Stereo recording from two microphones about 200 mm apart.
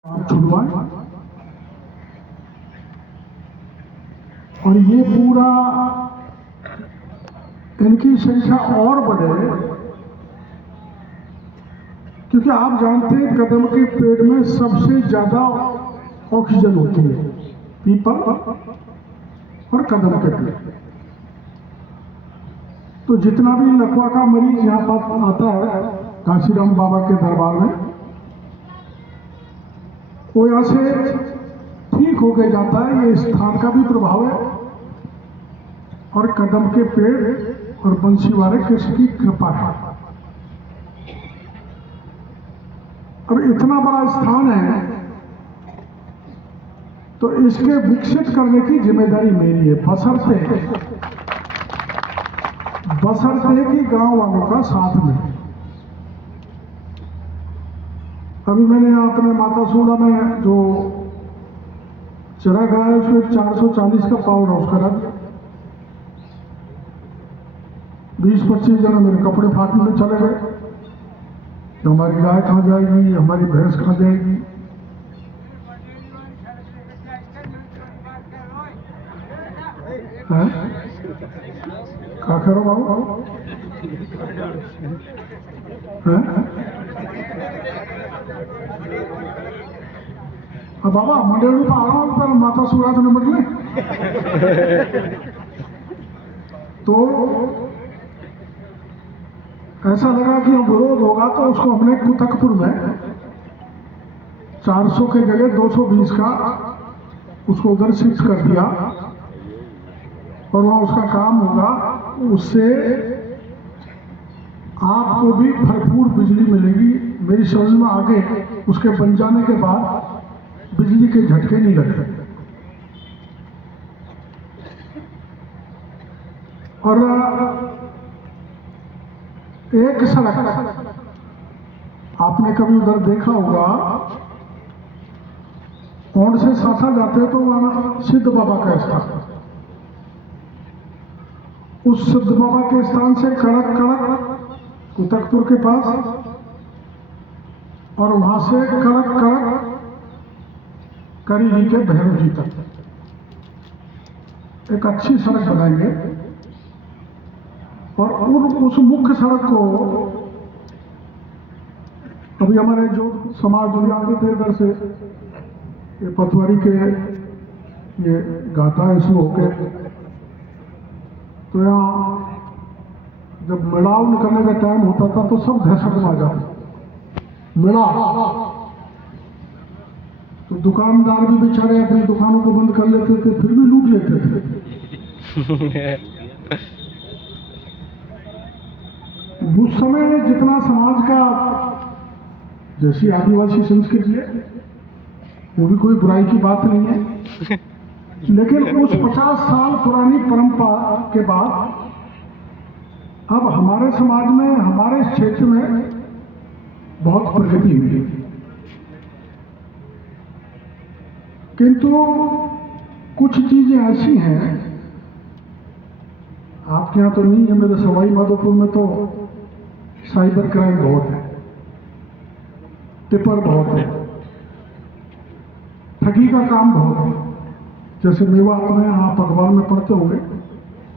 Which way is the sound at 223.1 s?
55° left (ahead or behind).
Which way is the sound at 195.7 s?
60° left (ahead or behind).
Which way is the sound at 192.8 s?
50° left (ahead or behind).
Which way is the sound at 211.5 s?
55° left (ahead or behind).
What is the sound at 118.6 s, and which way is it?
A man's voice, 70° left (ahead or behind).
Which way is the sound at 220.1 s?
55° left (ahead or behind).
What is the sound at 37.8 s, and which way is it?
A man's voice, 65° left (ahead or behind).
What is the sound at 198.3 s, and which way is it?
Speech, 55° left (ahead or behind).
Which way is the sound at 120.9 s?
70° left (ahead or behind).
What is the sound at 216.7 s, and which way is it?
A man's voice, 55° left (ahead or behind).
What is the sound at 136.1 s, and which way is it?
A man's voice, 60° left (ahead or behind).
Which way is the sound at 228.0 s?
55° left (ahead or behind).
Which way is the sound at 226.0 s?
55° left (ahead or behind).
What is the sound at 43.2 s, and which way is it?
A man's voice, 65° left (ahead or behind).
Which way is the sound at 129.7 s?
70° left (ahead or behind).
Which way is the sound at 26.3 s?
15° left (ahead or behind).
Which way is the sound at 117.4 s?
65° left (ahead or behind).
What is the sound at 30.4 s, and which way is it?
A man's voice, 65° left (ahead or behind).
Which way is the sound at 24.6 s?
35° left (ahead or behind).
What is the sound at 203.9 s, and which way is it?
Speech, 55° left (ahead or behind).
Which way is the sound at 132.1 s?
75° left (ahead or behind).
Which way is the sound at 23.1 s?
65° left (ahead or behind).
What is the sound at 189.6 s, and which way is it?
Speech, 55° left (ahead or behind).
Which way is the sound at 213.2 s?
55° left (ahead or behind).